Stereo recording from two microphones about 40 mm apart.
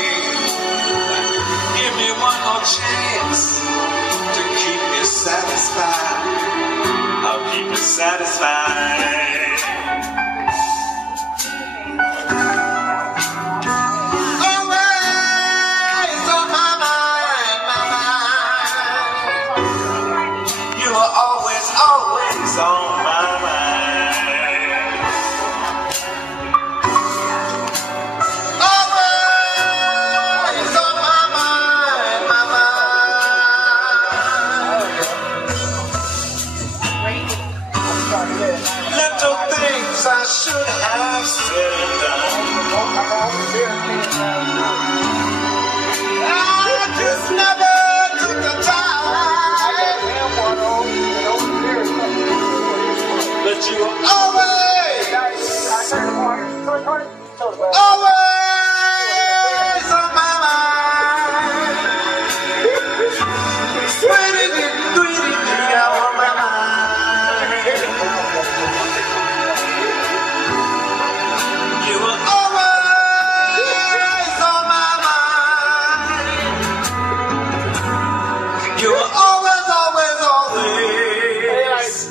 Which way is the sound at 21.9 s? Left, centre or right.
Left.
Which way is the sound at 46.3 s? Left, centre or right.
Centre.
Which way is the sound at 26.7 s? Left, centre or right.
Left.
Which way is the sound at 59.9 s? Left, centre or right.
Centre.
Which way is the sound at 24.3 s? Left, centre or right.
Centre.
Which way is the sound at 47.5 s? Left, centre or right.
Left.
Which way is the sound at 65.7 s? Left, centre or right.
Left.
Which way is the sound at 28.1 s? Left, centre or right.
Left.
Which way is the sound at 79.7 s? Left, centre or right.
Left.